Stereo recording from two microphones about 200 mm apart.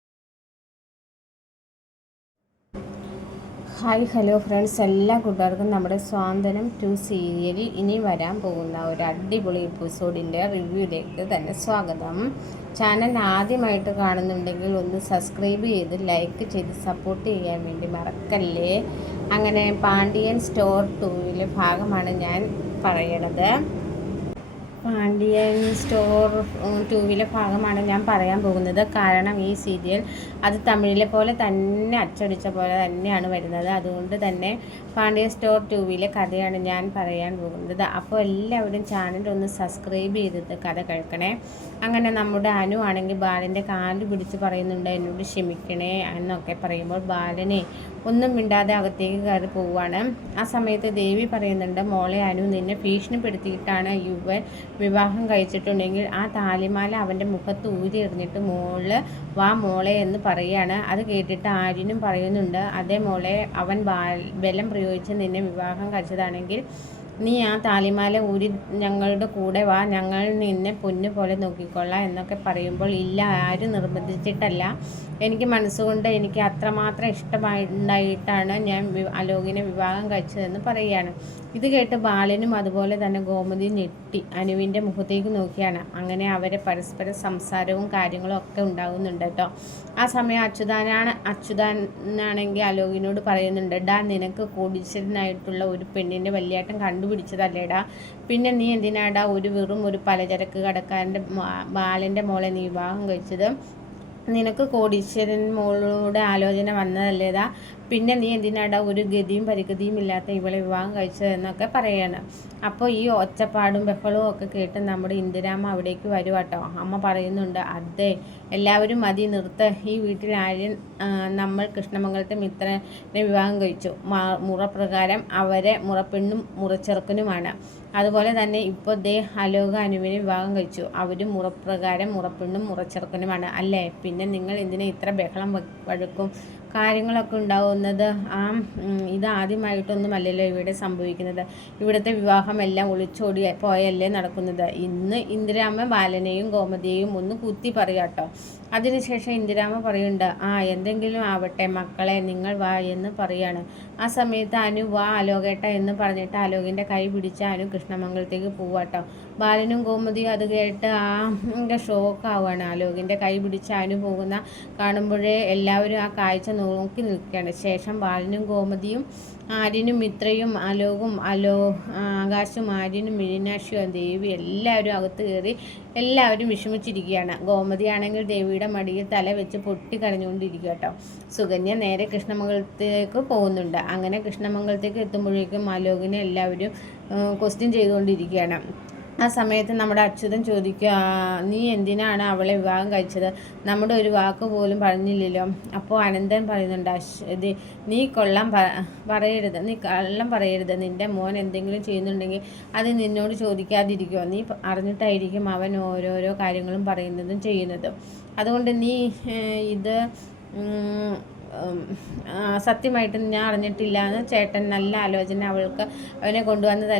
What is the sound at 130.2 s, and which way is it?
A woman's voice, 30° left (ahead or behind).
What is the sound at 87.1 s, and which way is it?
A woman's voice, 30° left (ahead or behind).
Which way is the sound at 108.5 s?
30° left (ahead or behind).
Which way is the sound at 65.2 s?
30° left (ahead or behind).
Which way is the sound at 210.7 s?
30° left (ahead or behind).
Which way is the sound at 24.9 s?
30° left (ahead or behind).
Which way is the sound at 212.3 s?
35° left (ahead or behind).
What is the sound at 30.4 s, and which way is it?
A woman's voice, 30° left (ahead or behind).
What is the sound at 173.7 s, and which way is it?
A woman's voice, 30° left (ahead or behind).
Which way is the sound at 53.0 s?
30° left (ahead or behind).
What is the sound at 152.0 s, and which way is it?
A woman's voice, 35° left (ahead or behind).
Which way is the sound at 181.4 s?
30° left (ahead or behind).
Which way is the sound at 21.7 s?
20° left (ahead or behind).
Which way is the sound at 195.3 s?
35° left (ahead or behind).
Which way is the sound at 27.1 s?
30° left (ahead or behind).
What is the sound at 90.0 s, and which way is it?
A woman's voice, 30° left (ahead or behind).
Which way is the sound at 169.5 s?
35° left (ahead or behind).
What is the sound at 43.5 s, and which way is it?
A woman's voice, 30° left (ahead or behind).